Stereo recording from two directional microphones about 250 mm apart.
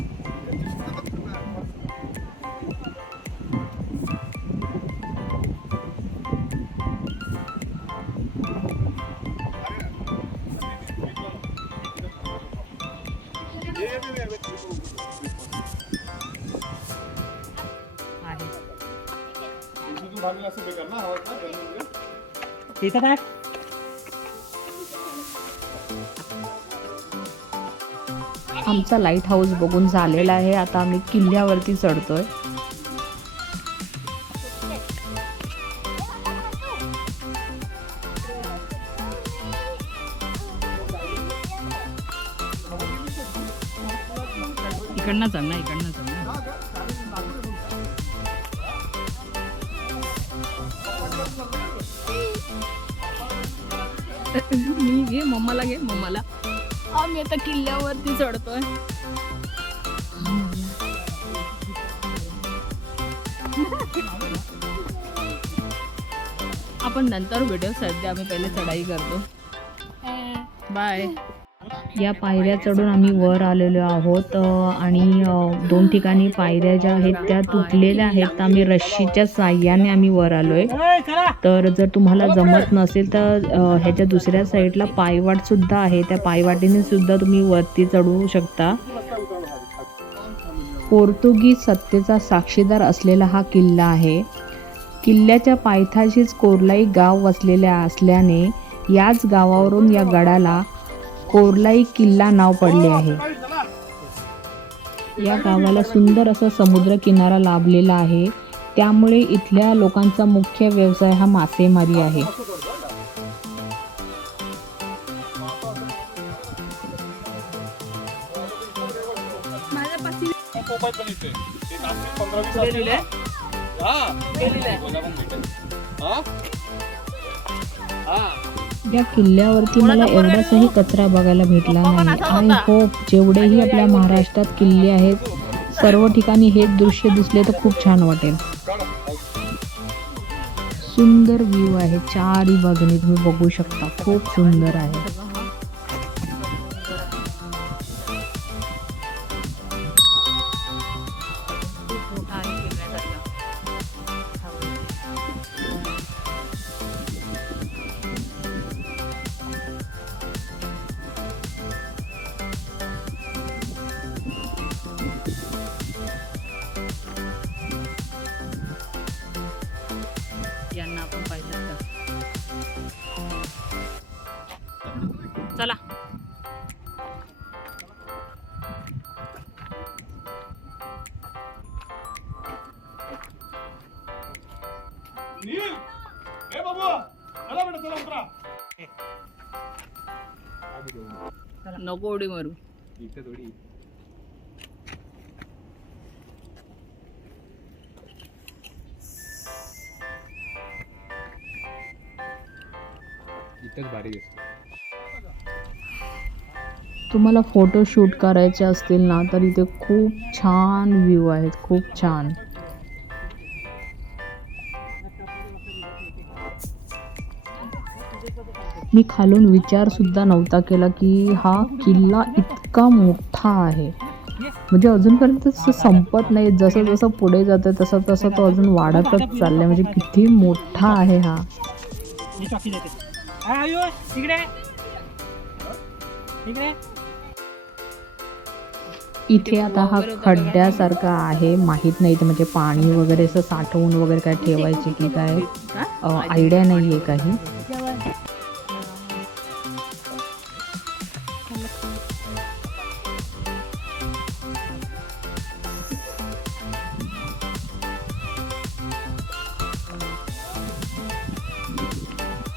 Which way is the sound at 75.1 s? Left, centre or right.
Centre.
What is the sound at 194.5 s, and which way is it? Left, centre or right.
Vehicle, left.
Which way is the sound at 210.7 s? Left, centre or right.
Centre.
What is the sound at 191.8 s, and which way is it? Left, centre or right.
Speech, centre.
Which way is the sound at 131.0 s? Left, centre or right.
Right.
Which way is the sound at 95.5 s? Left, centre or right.
Centre.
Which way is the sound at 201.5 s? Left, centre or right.
Centre.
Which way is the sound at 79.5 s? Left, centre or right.
Centre.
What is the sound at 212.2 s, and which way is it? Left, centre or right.
Music, left.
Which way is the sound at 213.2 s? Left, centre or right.
Centre.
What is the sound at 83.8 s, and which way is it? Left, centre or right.
Speech, centre.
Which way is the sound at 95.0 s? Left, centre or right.
Centre.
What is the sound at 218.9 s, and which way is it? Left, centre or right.
Speech, right.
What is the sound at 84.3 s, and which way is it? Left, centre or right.
Speech, centre.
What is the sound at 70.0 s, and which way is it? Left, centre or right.
Music, right.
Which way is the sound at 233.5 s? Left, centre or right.
Centre.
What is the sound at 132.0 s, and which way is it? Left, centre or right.
Speech, centre.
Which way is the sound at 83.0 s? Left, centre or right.
Left.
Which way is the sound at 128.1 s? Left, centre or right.
Right.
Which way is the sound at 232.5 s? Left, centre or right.
Right.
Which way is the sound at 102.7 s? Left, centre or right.
Centre.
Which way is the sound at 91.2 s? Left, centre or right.
Centre.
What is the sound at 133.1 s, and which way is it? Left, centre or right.
Speech, right.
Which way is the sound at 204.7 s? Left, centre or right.
Centre.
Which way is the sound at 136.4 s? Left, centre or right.
Right.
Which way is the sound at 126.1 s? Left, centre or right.
Centre.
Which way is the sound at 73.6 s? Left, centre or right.
Left.